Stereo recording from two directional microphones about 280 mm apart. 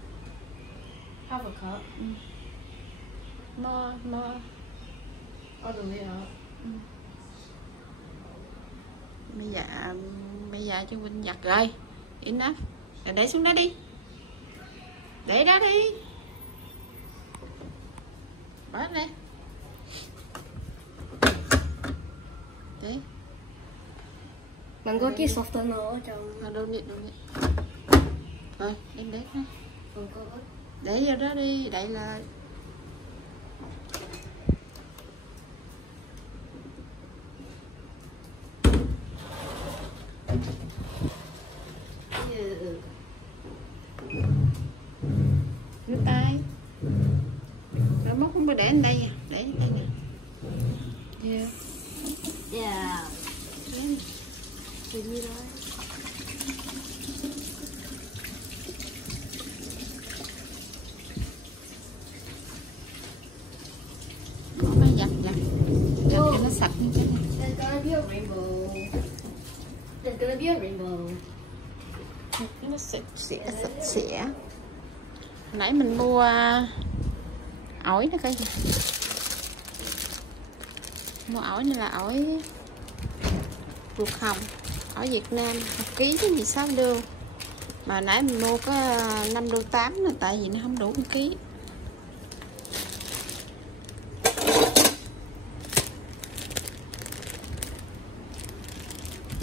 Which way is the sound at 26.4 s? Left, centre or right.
Centre.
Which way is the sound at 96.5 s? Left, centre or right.
Centre.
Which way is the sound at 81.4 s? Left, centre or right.
Centre.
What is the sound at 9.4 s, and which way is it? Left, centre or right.
A woman's voice, centre.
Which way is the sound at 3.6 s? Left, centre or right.
Right.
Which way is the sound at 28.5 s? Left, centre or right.
Centre.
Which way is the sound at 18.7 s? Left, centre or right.
Centre.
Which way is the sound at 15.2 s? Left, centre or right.
Right.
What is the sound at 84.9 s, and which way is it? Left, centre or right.
Speech, centre.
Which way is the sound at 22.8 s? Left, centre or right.
Centre.